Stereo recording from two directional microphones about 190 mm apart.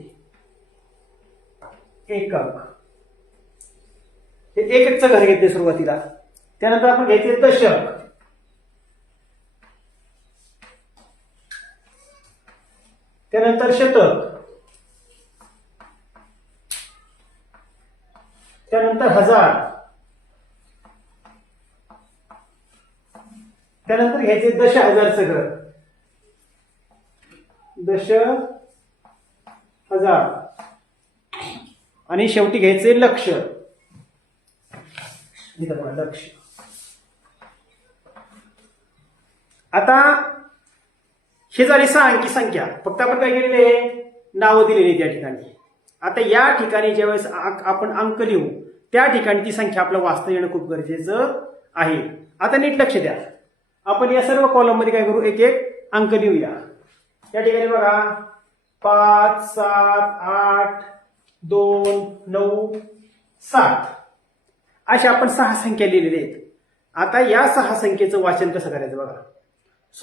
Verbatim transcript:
एकक. हे एककचं घर घेतले सुरुवातीला. त्यानंतर आपण घ्यायचे दशक. त्यानंतर शतक. त्यानंतर हजार. त्यानंतर घ्यायचे दश हजारचं घर. दश हजार. आणि शेवटी घ्यायचे लक्ष. लक्ष. आता हे झाली सहा अंकी संख्या. फक्त आपण काय केलेले आहे, नावं दिलेली त्या ठिकाणी. आता या ठिकाणी ज्यावेळेस आपण अंक लिहू त्या ठिकाणी ती संख्या आपल्याला वाचता येणं खूप गरजेचं आहे. आता नीट लक्ष द्या. आपण या सर्व कॉलम मध्ये काय करू, एक एक अंक लिहूया. या ठिकाणी बघा पाच, सात, आठ, दोन, नऊ, सात अशा आपण सहा संख्या लिहिलेल्या आहेत. आता या सहा संख्येचं वाचन कसं करायचं बघा.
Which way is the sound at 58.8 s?
15° left (ahead or behind).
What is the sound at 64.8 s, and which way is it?
A woman's voice, 15° left (ahead or behind).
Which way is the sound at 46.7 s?
5° right (ahead or behind).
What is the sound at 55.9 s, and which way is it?
A woman's voice, centre (ahead or behind).